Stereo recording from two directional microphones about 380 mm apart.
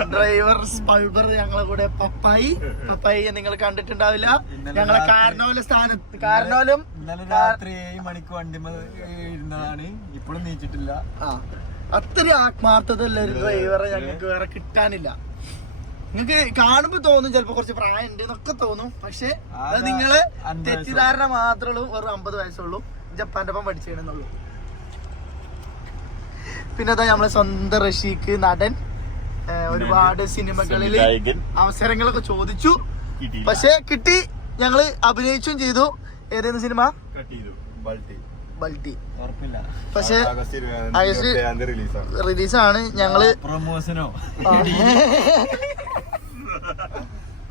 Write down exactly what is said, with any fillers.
Driver സ്പൾബർ ഞങ്ങളെ കൂടെ പപ്പായി പപ്പായി നിങ്ങൾ കണ്ടിട്ടുണ്ടാവില്ല. ഞങ്ങളെ കാരണവല സ്ഥാനത്ത് കാരണവലും ഇന്നലെ രാത്രി ഏഴ് മണിക്ക് വണ്ടി ഇരുന്നതാണ്, ഇപ്പോഴും നീച്ചിട്ടില്ല. ആ അത്രയും ആത്മാർത്ഥതയുള്ള ഒരു ഡ്രൈവറെ ഞങ്ങൾക്ക് വേറെ കിട്ടാനില്ല. നിങ്ങക്ക് കാണുമ്പോ തോന്നും ചിലപ്പോ കുറച്ച് പ്രായം ഉണ്ട് എന്നൊക്കെ തോന്നും, പക്ഷെ അത് നിങ്ങള് തെറ്റിദ്ധാരണ മാത്രമേ ഉള്ളൂ. ഒരു അമ്പത് വയസ്സുള്ളൂ, ജപ്പാന്റെ ഒപ്പം പഠിച്ചേണെന്നുള്ളൂ. പിന്നെ അതാ നമ്മളെ സ്വന്തം റഷീഖ് നടൻ, ഒരുപാട് സിനിമകളിൽ അവസരങ്ങളൊക്കെ ചോദിച്ചു, പക്ഷെ കിട്ടി. ഞങ്ങള് അഭിനയിച്ചും ചെയ്തു. ഏതായിരുന്നു സിനിമ? ബൾട്ടി. പക്ഷെ റിലീസാണ്. ഞങ്ങള് പ്രൊമോഷനോ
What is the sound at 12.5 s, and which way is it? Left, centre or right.
Speech, centre.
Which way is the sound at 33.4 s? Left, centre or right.
Centre.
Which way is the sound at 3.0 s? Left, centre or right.
Centre.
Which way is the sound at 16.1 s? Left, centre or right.
Centre.